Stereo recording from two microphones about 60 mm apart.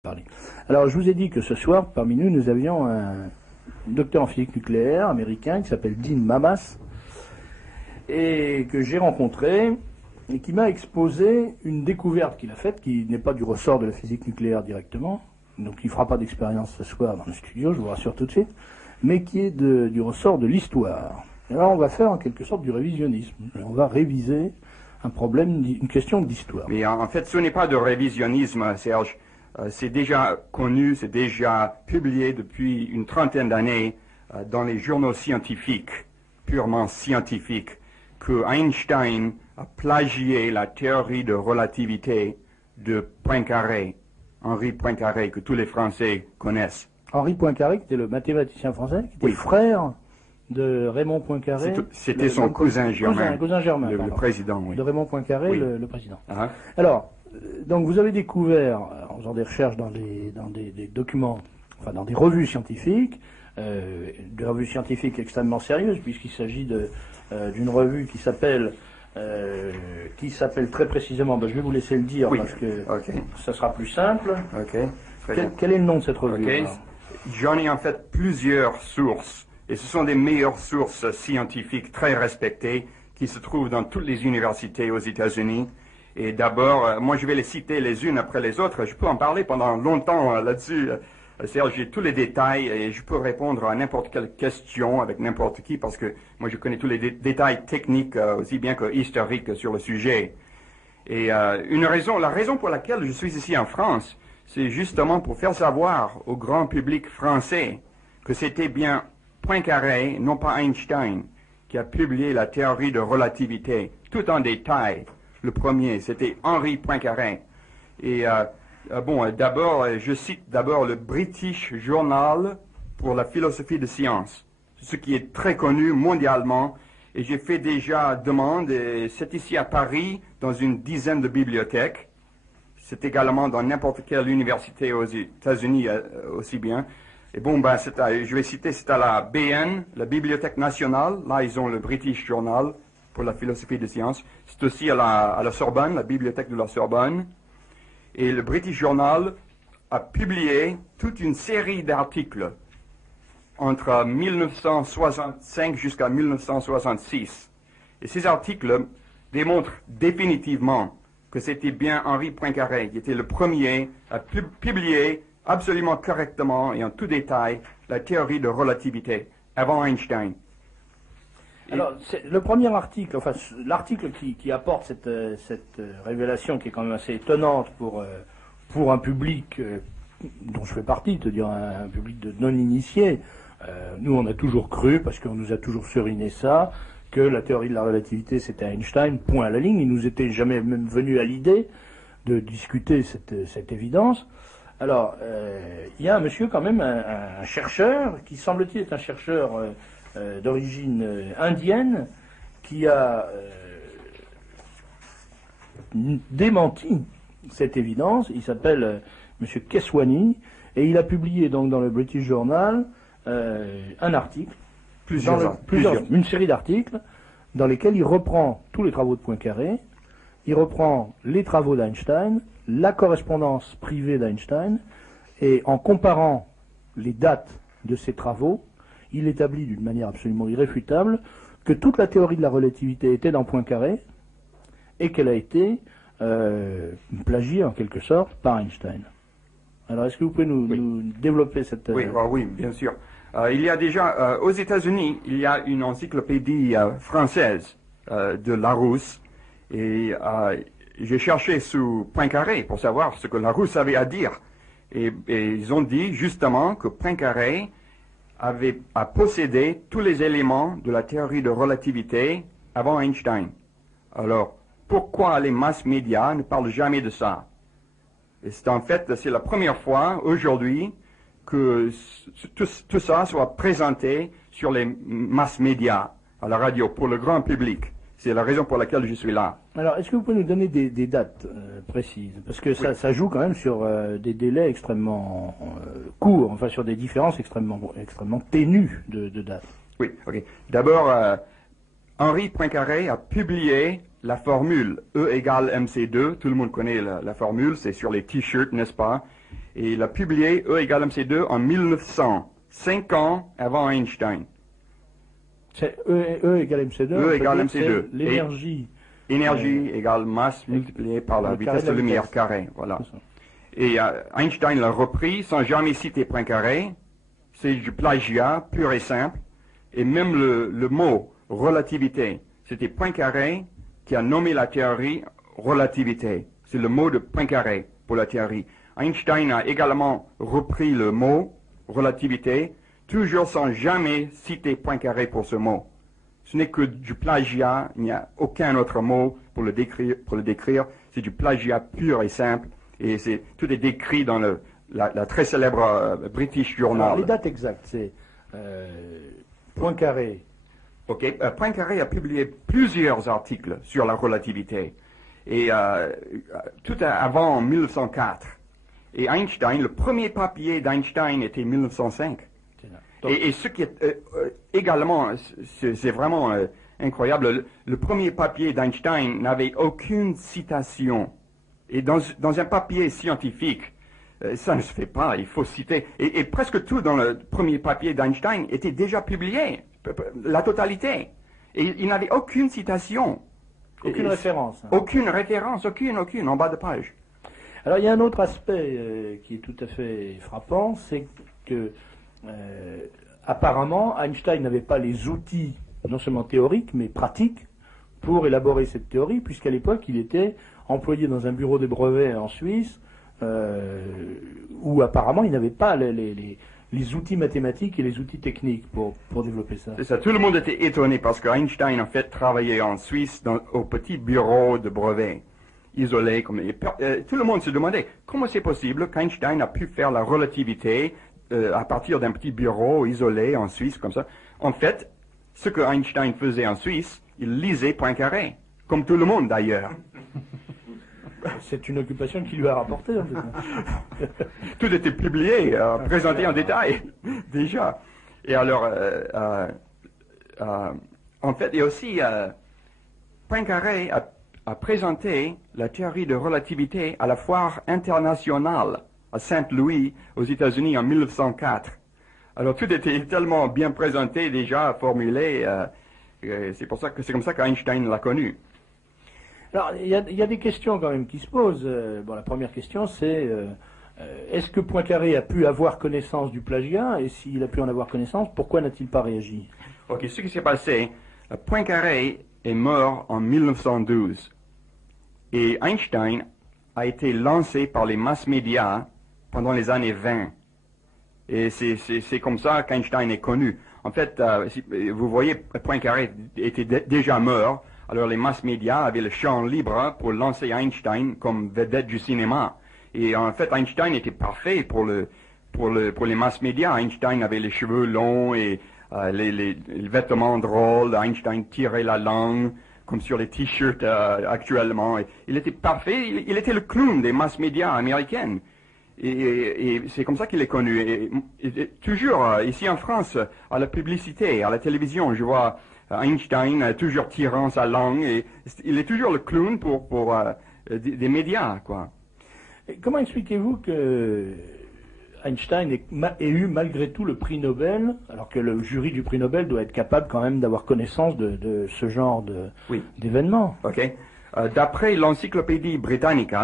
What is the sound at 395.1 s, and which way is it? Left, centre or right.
Speech, left.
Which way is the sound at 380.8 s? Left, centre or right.
Left.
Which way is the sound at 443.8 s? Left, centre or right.
Left.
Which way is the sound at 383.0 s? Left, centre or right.
Left.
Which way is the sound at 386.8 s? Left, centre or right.
Left.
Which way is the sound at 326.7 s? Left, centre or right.
Left.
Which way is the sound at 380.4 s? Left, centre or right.
Left.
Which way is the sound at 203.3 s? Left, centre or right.
Left.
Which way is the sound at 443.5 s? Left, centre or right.
Left.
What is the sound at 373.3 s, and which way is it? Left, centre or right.
A man's voice, left.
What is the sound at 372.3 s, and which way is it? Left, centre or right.
Speech, left.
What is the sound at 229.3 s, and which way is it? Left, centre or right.
Speech, left.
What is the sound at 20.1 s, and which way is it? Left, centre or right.
Speech, left.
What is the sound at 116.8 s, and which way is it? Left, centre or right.
A man's voice, left.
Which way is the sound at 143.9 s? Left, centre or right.
Left.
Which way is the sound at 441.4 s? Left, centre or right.
Left.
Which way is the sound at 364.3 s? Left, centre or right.
Left.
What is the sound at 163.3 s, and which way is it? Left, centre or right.
A man's voice, left.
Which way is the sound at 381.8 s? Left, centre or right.
Left.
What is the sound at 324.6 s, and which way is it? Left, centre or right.
Speech, left.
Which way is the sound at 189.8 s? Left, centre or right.
Left.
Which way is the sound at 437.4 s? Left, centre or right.
Left.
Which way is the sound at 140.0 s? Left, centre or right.
Left.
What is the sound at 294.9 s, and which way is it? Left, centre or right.
A man's voice, left.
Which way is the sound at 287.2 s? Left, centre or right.
Left.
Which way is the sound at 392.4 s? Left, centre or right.
Left.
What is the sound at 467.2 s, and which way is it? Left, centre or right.
Speech, left.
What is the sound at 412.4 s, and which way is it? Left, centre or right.
A man's voice, left.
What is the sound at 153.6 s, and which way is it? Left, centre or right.
A man's voice, left.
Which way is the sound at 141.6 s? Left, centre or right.
Left.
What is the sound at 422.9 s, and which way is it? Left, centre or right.
A man's voice, left.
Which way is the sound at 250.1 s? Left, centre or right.
Left.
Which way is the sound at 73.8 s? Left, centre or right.
Left.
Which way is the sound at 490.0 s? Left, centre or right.
Left.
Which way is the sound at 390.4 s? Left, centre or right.
Left.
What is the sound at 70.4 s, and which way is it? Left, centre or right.
Speech, left.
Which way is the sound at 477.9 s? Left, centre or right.
Left.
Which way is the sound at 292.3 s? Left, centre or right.
Left.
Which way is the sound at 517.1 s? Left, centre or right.
Left.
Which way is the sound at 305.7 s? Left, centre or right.
Left.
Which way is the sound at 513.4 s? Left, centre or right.
Left.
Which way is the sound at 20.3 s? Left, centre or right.
Left.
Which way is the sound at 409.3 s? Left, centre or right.
Left.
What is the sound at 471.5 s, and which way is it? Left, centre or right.
Speech, left.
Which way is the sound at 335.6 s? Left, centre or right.
Left.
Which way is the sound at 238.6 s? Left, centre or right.
Left.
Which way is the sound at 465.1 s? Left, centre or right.
Left.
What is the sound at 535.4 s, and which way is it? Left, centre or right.
A man's voice, left.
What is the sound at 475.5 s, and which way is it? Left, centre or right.
Speech, left.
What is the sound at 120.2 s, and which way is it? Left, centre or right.
A man's voice, left.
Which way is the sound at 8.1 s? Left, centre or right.
Left.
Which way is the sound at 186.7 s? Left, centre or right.
Left.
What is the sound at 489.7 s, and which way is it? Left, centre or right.
Speech, left.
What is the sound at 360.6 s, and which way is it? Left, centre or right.
Speech, left.